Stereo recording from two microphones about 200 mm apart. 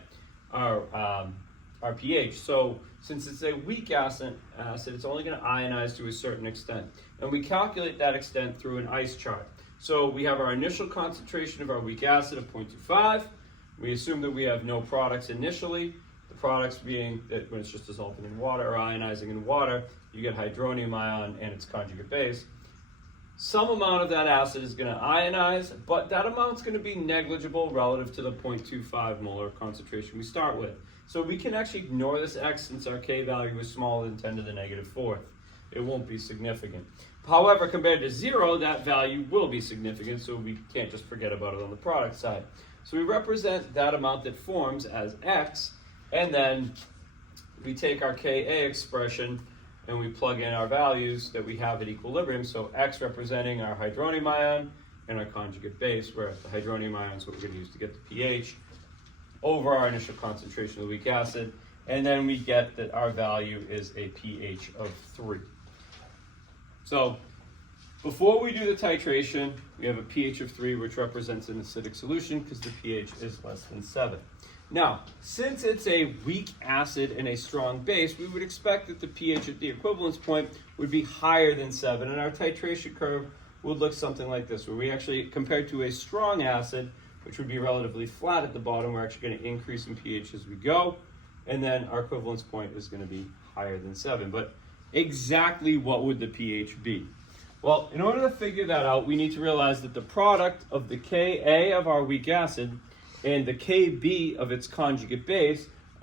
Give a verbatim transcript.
our um, our pH. So since it's a weak acid, acid it's only going to ionize to a certain extent. And we calculate that extent through an ice chart. So we have our initial concentration of our weak acid of zero point two five. We assume that we have no products initially. The products being that when it's just dissolving in water or ionizing in water, you get hydronium ion and its conjugate base. Some amount of that acid is going to ionize, but that amount's going to be negligible relative to the zero point two five molar concentration we start with. So we can actually ignore this X since our K value is smaller than ten to the negative fourth. It won't be significant. However, compared to zero, that value will be significant, so we can't just forget about it on the product side. So we represent that amount that forms as X, and then we take our Ka expression and we plug in our values that we have at equilibrium. So X representing our hydronium ion and our conjugate base, where the hydronium ion is what we're going to use to get the pH, over our initial concentration of the weak acid, and then we get that our value is a pH of three. So before we do the titration, we have a pH of three, which represents an acidic solution because the pH is less than seven. Now, since it's a weak acid and a strong base, we would expect that the pH at the equivalence point would be higher than seven, and our titration curve would look something like this, where we actually, compared to a strong acid, which would be relatively flat at the bottom, we're actually going to increase in pH as we go, and then our equivalence point is going to be higher than seven. But exactly what would the pH be? Well, in order to figure that out, we need to realize that the product of the Ka of our weak acid and the Kb of its conjugate base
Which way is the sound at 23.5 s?
25° left (ahead or behind).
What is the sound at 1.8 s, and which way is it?
Speech, 20° left (ahead or behind).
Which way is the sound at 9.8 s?
20° left (ahead or behind).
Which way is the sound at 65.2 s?
25° left (ahead or behind).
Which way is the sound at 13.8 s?
25° left (ahead or behind).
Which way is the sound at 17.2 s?
20° left (ahead or behind).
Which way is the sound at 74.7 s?
20° left (ahead or behind).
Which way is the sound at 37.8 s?
25° left (ahead or behind).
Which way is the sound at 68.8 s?
25° left (ahead or behind).